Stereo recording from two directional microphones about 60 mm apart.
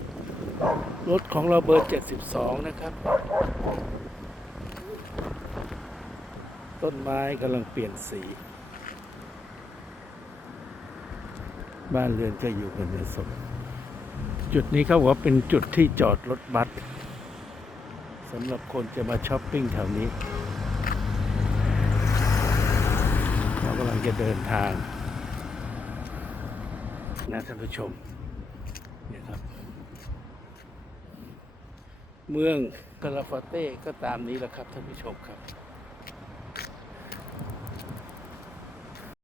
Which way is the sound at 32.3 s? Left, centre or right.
Right.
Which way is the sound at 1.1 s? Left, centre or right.
Right.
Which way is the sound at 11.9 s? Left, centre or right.
Right.